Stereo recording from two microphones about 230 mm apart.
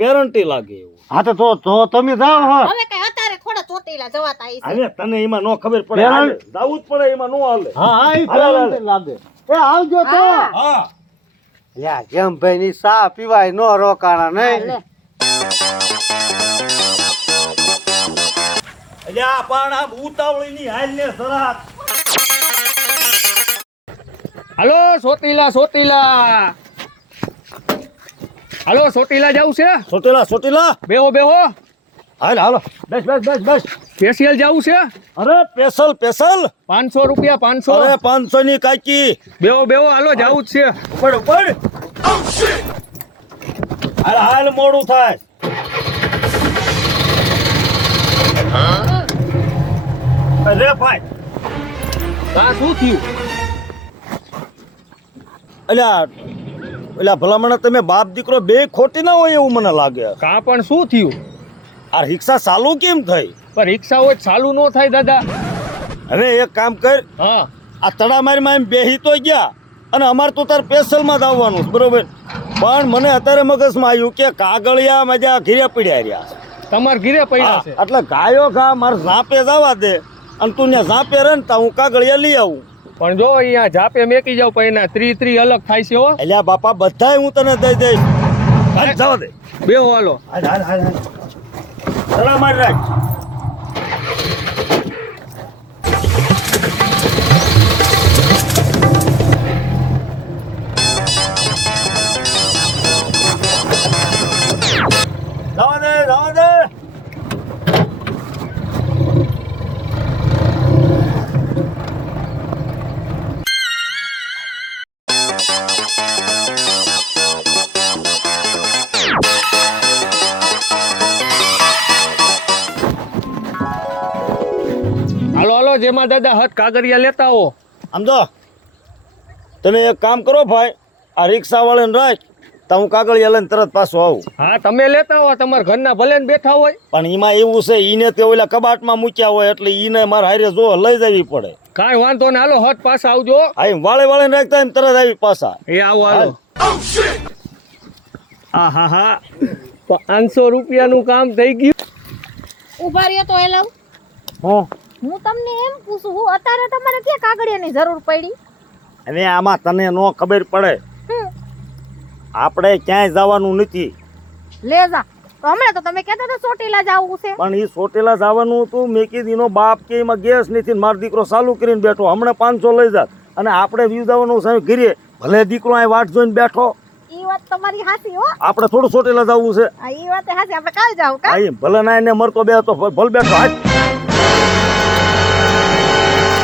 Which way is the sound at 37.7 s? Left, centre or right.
Centre.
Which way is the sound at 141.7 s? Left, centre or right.
Left.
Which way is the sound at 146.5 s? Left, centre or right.
Centre.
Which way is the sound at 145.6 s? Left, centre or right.
Left.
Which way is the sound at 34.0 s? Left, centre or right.
Left.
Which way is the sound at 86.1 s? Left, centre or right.
Centre.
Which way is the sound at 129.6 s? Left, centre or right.
Centre.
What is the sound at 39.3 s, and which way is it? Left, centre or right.
Speech, left.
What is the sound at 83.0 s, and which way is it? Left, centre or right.
Speech, left.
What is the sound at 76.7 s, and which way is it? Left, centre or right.
Speech, left.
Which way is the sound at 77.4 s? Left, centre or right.
Centre.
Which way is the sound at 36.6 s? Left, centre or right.
Left.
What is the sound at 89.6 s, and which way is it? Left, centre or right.
Speech, left.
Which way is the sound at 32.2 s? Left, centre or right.
Centre.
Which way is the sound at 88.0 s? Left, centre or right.
Centre.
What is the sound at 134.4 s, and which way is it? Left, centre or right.
A man's voice, left.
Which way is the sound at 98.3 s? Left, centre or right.
Centre.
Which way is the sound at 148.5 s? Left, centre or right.
Left.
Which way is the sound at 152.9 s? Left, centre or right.
Left.